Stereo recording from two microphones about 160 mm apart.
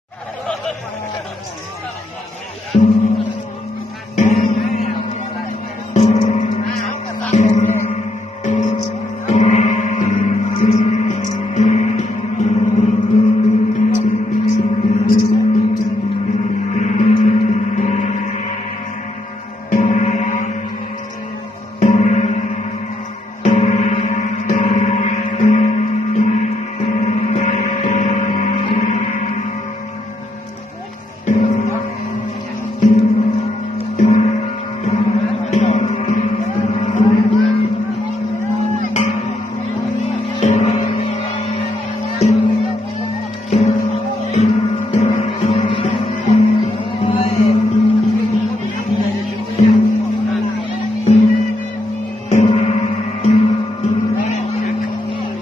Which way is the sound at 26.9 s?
45° left (ahead or behind).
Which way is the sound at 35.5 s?
45° left (ahead or behind).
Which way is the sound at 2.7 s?
45° left (ahead or behind).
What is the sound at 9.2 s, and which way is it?
Music, 50° left (ahead or behind).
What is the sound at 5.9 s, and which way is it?
Music, 40° left (ahead or behind).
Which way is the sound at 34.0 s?
45° left (ahead or behind).